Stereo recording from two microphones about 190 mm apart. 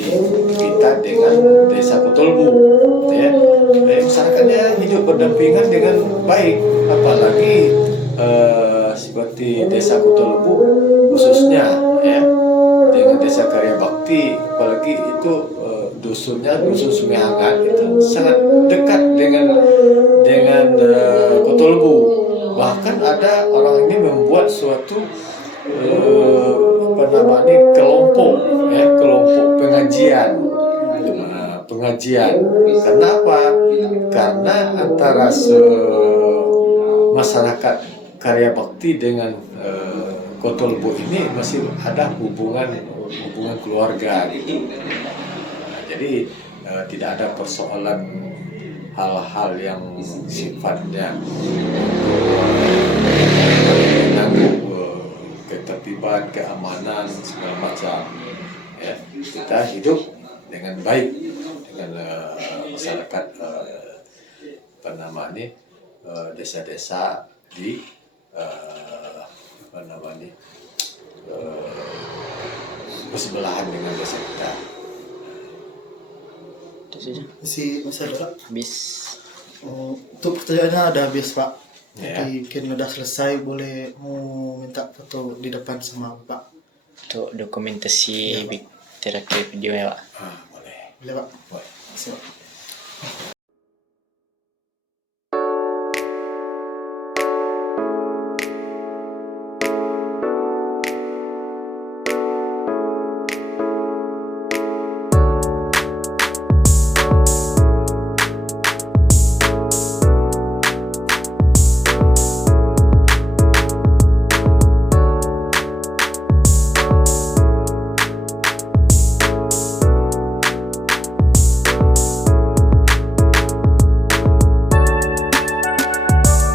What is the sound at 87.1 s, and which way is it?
Speech, 40° right (ahead or behind).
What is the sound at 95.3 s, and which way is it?
Music, centre (ahead or behind).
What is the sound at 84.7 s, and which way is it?
Speech, 45° left (ahead or behind).